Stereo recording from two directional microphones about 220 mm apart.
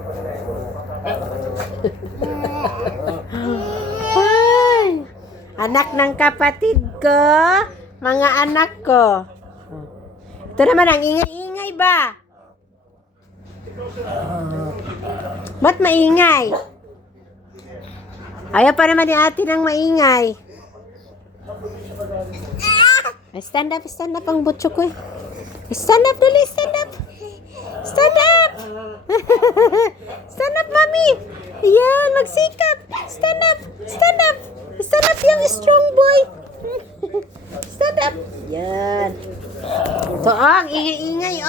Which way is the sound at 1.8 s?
20° left (ahead or behind).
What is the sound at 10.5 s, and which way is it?
A child's voice, 5° left (ahead or behind).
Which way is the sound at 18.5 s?
5° left (ahead or behind).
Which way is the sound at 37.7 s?
20° right (ahead or behind).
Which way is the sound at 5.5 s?
15° left (ahead or behind).